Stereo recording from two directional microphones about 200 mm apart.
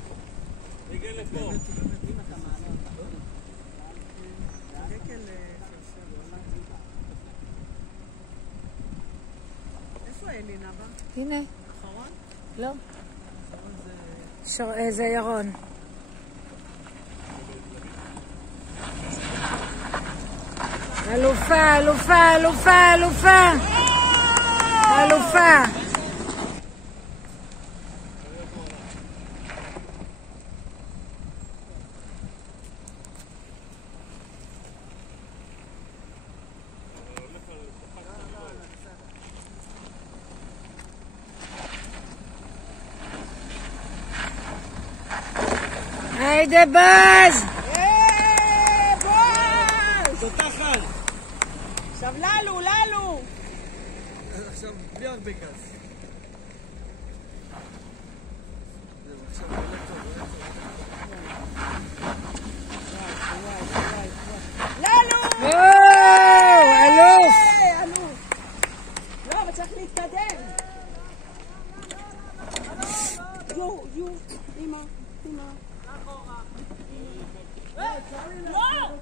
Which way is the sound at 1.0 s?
55° left (ahead or behind).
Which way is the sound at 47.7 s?
45° left (ahead or behind).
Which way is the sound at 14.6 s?
15° right (ahead or behind).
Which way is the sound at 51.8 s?
45° left (ahead or behind).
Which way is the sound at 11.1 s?
25° right (ahead or behind).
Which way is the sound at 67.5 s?
50° left (ahead or behind).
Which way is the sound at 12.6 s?
20° right (ahead or behind).